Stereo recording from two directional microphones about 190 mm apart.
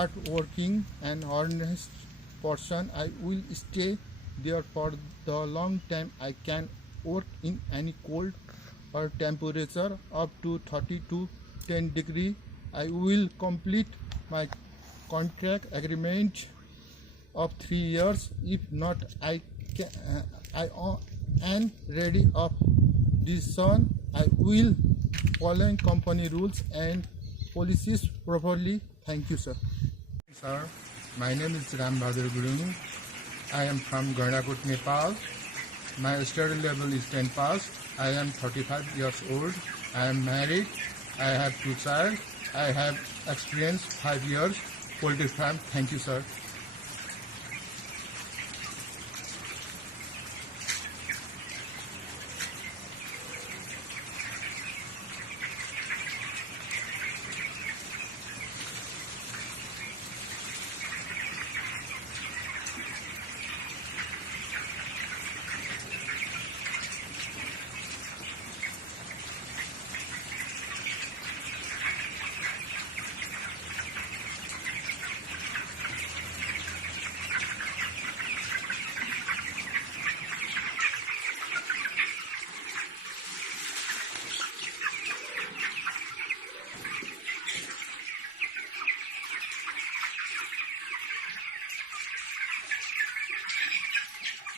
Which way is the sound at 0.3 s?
30° left (ahead or behind).